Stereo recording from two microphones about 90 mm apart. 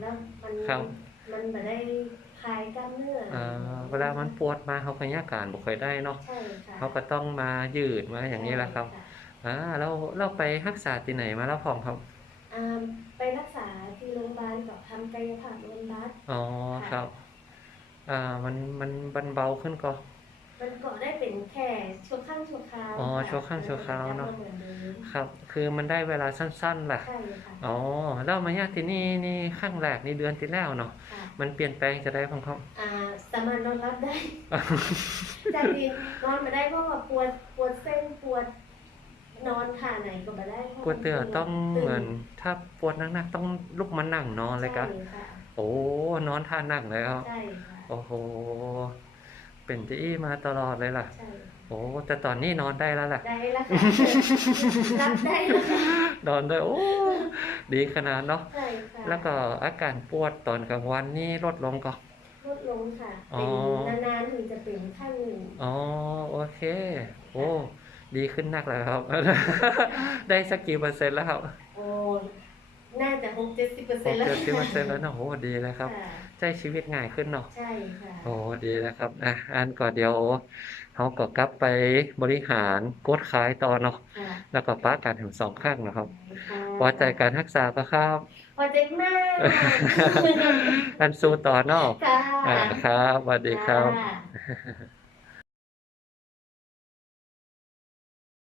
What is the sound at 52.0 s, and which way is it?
Speech, 25° right (ahead or behind).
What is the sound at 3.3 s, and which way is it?
A woman's voice, 15° right (ahead or behind).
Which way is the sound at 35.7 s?
25° right (ahead or behind).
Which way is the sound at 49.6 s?
25° right (ahead or behind).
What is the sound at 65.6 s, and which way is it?
Speech, 15° right (ahead or behind).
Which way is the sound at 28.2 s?
20° right (ahead or behind).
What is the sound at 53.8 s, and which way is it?
Speech, 45° right (ahead or behind).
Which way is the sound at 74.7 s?
25° right (ahead or behind).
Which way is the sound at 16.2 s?
15° right (ahead or behind).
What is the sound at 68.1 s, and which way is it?
Speech, 25° right (ahead or behind).